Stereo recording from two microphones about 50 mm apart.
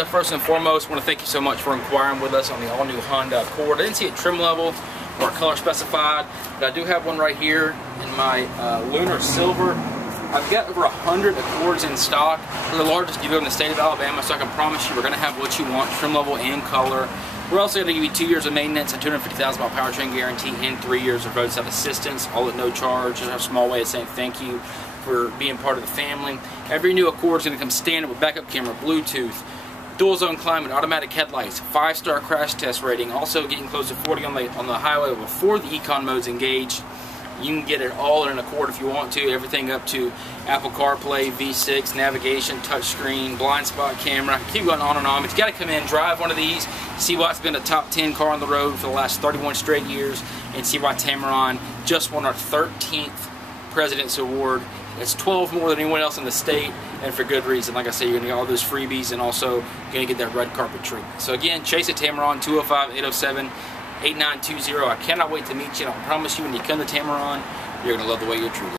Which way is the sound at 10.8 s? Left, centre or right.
Right.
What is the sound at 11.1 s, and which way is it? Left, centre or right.
Speech, right.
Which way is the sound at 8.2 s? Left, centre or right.
Right.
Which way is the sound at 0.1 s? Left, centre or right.
Centre.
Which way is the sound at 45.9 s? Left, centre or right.
Centre.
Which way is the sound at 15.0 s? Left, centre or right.
Centre.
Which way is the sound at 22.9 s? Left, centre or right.
Centre.